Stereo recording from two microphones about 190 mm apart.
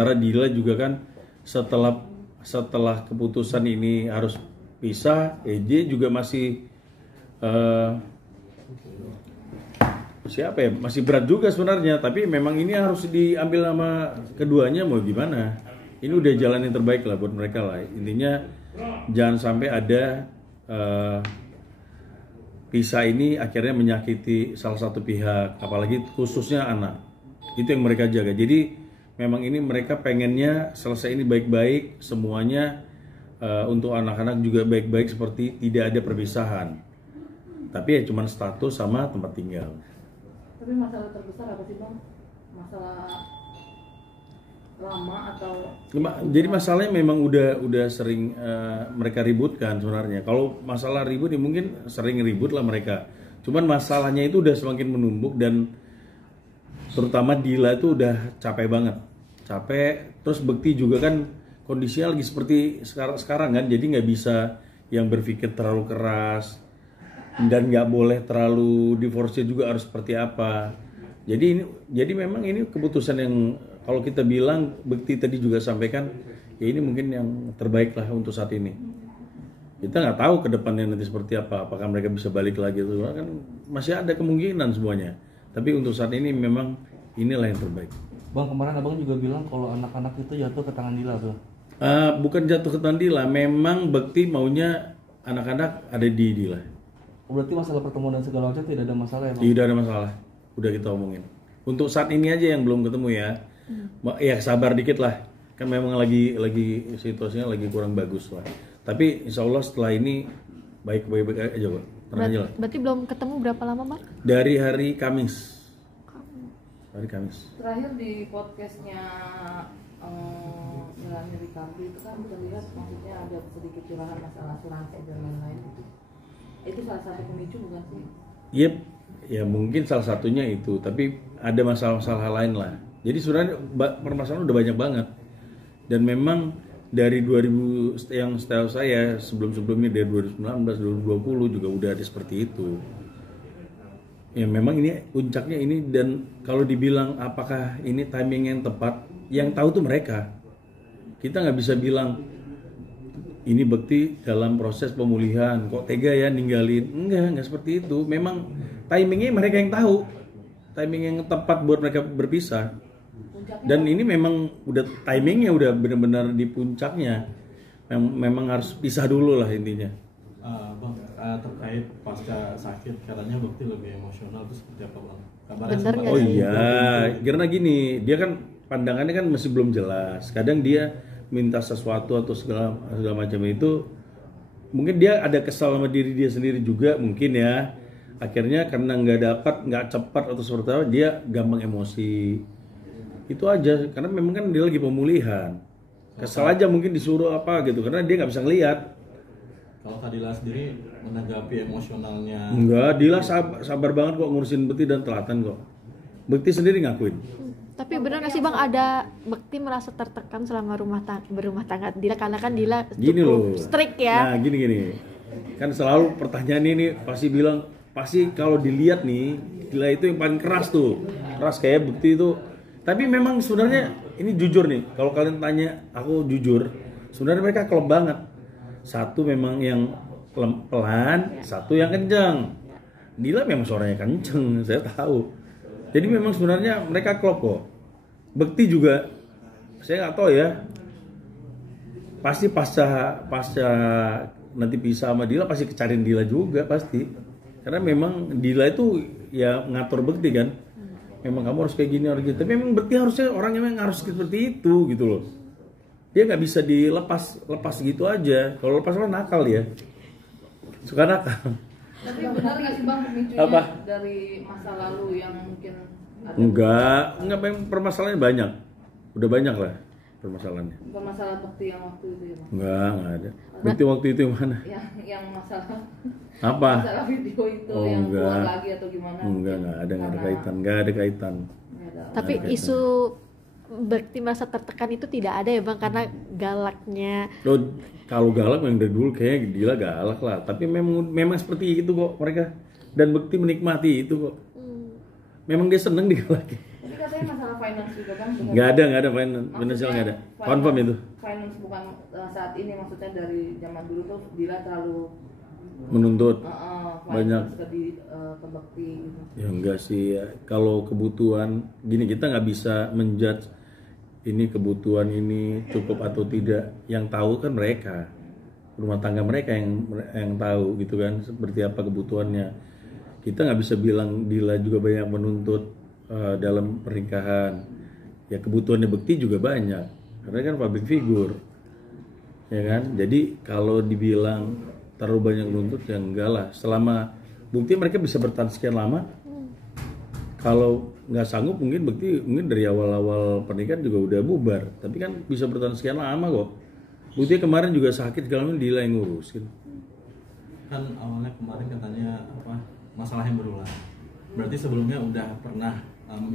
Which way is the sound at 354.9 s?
55° left (ahead or behind).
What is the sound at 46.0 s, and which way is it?
Speech, 5° right (ahead or behind).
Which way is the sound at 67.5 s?
Centre (ahead or behind).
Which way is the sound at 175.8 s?
5° right (ahead or behind).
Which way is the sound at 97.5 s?
40° right (ahead or behind).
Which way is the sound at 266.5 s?
5° right (ahead or behind).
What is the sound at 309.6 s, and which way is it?
Speech, 10° right (ahead or behind).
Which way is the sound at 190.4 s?
Centre (ahead or behind).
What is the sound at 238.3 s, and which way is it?
Speech, 5° right (ahead or behind).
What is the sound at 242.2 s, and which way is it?
Speech, 5° right (ahead or behind).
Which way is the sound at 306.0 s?
5° right (ahead or behind).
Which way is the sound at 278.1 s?
10° right (ahead or behind).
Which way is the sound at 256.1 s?
10° right (ahead or behind).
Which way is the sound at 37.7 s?
5° right (ahead or behind).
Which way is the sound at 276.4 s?
5° right (ahead or behind).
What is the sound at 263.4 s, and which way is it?
A man's voice, 10° right (ahead or behind).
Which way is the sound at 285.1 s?
5° right (ahead or behind).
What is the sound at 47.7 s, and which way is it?
Speech, 5° right (ahead or behind).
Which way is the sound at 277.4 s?
50° left (ahead or behind).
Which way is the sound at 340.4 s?
5° right (ahead or behind).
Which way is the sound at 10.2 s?
Centre (ahead or behind).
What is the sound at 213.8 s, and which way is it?
Speech, 5° right (ahead or behind).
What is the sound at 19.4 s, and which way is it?
Speech, 5° right (ahead or behind).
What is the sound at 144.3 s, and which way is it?
Speech, 5° right (ahead or behind).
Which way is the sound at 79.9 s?
5° right (ahead or behind).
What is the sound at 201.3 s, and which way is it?
A man's voice, 60° left (ahead or behind).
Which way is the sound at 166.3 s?
5° right (ahead or behind).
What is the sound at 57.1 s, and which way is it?
Speech, 5° right (ahead or behind).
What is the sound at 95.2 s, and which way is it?
Speech, 5° right (ahead or behind).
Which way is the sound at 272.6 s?
10° right (ahead or behind).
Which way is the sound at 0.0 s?
5° right (ahead or behind).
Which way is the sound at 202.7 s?
Centre (ahead or behind).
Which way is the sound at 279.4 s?
10° right (ahead or behind).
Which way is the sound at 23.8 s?
5° right (ahead or behind).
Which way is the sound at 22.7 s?
5° right (ahead or behind).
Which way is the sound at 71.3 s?
Centre (ahead or behind).